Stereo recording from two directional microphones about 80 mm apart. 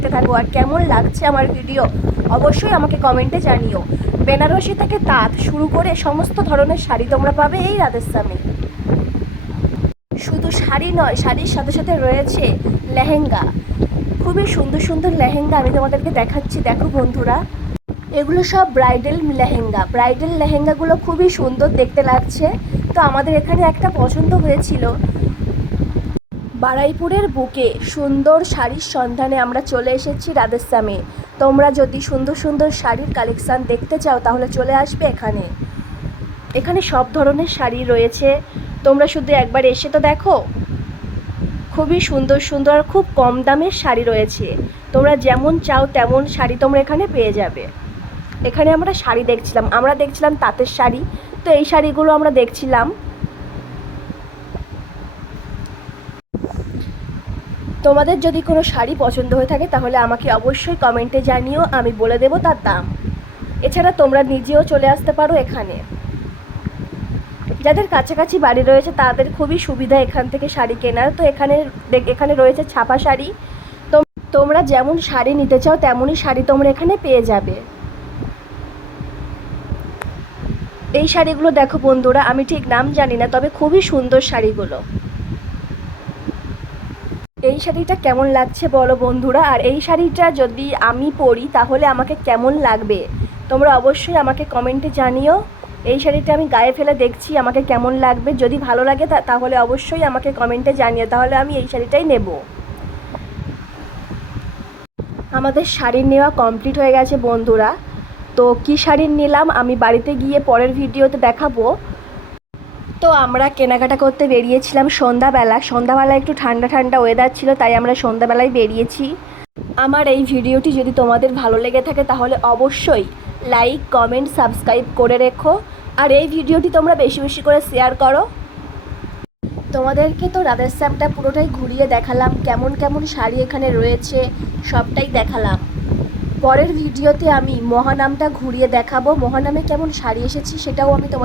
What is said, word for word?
থাকো। আর কেমন লাগছে আমার ভিডিও অবশ্যই আমাকে কমেন্টে জানিও। বেনারসি থেকে তাঁত শুরু করে সমস্ত ধরনের শাড়ি তোমরা পাবে এই রাধেশ্যামে। শুধু শাড়ি নয়, শাড়ির সাথে সাথে রয়েছে লেহেঙ্গা, খুবই সুন্দর সুন্দর লেহেঙ্গা আমি তোমাদেরকে দেখাচ্ছি। দেখো বন্ধুরা, এগুলো সব ব্রাইডাল লেহেঙ্গা। ব্রাইডাল লেহেঙ্গাগুলো খুবই সুন্দর দেখতে লাগছে। তো আমাদের এখানে একটা পছন্দ হয়েছিল। বারুইপুরের বুকে সুন্দর শাড়ির সন্ধানে আমরা চলে এসেছি রাধেশ্যামে। তোমরা যদি সুন্দর সুন্দর শাড়ির কালেকশান দেখতে চাও তাহলে চলে আসবে এখানে। এখানে সব ধরনের শাড়ি রয়েছে, তোমরা শুধু একবার এসে তো দেখো। খুবই সুন্দর সুন্দর আর খুব কম দামের শাড়ি রয়েছে। তোমরা যেমন চাও তেমন শাড়ি তোমরা এখানে পেয়ে যাবে। এখানে আমরা শাড়ি দেখছিলাম, আমরা দেখছিলাম তাঁতের শাড়ি। তো এই শাড়িগুলো আমরা দেখছিলাম। তোমাদের যদি কোনো শাড়ি পছন্দ হয়ে থাকে তাহলে আমাকে অবশ্যই কমেন্টে জানিও, আমি বলে দেবো তার দাম। এছাড়া তোমরা নিজেও চলে আসতে পারো এখানে। যাদের কাছাকাছি বাড়ি রয়েছে তাদের খুবই সুবিধা এখান থেকে শাড়ি কেনার। তো এখানে এখানে রয়েছে ছাপা শাড়ি। তো তোমরা যেমন শাড়ি নিতে চাও তেমনই শাড়ি তোমরা এখানে পেয়ে যাবে। এই শাড়িগুলো দেখো বন্ধুরা, আমি ঠিক নাম জানি না, তবে খুবই সুন্দর শাড়িগুলো। এই শাড়িটা কেমন লাগছে বলো বন্ধুরা। আর এই শাড়িটা যদি আমি পরি তাহলে আমাকে কেমন লাগবে তোমরা অবশ্যই আমাকে কমেন্টে জানিও। এই শাড়িটা আমি গায়ে ফেলে দেখছি আমাকে কেমন লাগবে। যদি ভালো লাগে তাহলে অবশ্যই আমাকে কমেন্টে জানিও, তাহলে আমি এই শাড়িটাই নেব। আমাদের শাড়ি নেওয়া কমপ্লিট হয়ে গেছে বন্ধুরা। তো কী শাড়ি নিলাম আমি বাড়িতে গিয়ে পরের ভিডিওতে দেখাবো। তো আমরা কেনাকাটা করতে বেরিয়েছিলাম সন্ধ্যাবেলা। সন্ধ্যাবেলা একটু ঠান্ডা ঠান্ডা ওয়েদার ছিল, তাই আমরা সন্ধ্যাবেলায় বেরিয়েছি। আমার এই ভিডিওটি যদি তোমাদের ভালো লেগে থাকে তাহলে অবশ্যই লাইক, কমেন্ট, সাবস্ক্রাইব করে রেখো। আর এই ভিডিওটি তোমরা বেশি বেশি করে শেয়ার করো। তোমাদেরকে তো রাধেশ্যামটা পুরোটাই ঘুরিয়ে দেখালাম, কেমন কেমন শাড়ি এখানে রয়েছে সবটাই দেখালাম। পরের ভিডিওতে আমি মহানামটা ঘুরিয়ে দেখাবো, মহানামে কেমন শাড়ি এসেছি সেটাও আমি তোমাদের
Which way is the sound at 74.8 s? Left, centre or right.
Right.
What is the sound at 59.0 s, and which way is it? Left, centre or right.
A woman's voice, right.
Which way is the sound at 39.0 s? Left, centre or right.
Centre.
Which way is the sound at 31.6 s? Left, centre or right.
Right.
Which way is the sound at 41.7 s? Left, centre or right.
Centre.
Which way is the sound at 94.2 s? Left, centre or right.
Right.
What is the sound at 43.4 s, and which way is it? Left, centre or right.
A woman's voice, right.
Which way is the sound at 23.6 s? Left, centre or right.
Right.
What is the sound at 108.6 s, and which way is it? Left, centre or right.
A woman's voice, right.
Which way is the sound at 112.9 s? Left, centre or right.
Right.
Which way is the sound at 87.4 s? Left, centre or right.
Right.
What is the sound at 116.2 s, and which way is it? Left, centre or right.
A woman's voice, right.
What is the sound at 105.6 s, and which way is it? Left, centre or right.
A woman's voice, right.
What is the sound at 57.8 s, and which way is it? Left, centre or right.
A woman's voice, right.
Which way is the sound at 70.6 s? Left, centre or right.
Right.